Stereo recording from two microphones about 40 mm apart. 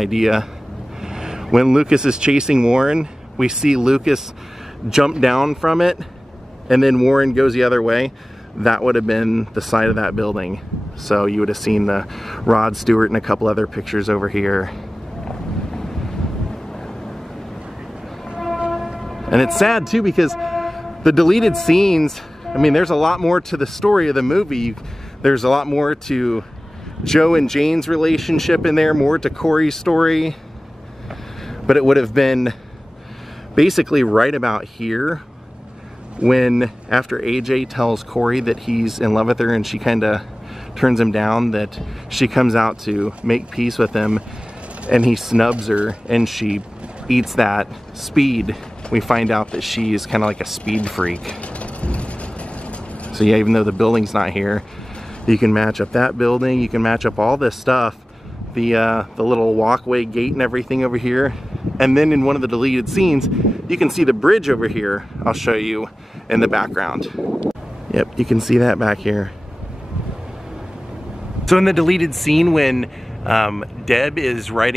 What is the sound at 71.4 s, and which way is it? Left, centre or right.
Speech, centre.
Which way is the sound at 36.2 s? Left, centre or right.
Centre.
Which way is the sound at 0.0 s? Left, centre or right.
Centre.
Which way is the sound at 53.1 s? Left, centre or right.
Centre.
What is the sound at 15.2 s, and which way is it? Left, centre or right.
Boat, centre.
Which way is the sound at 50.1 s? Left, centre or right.
Centre.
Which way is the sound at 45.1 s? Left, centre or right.
Centre.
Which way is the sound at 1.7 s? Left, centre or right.
Centre.